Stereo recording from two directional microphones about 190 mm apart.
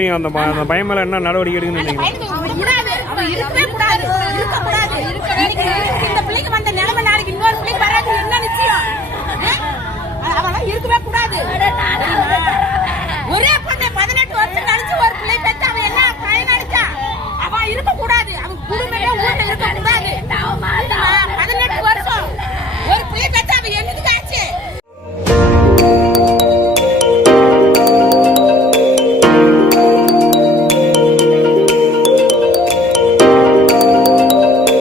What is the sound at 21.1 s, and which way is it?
Chatter, 20° right (ahead or behind).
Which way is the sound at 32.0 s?
Centre (ahead or behind).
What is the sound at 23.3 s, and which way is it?
Vehicle, 55° right (ahead or behind).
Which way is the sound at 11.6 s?
10° left (ahead or behind).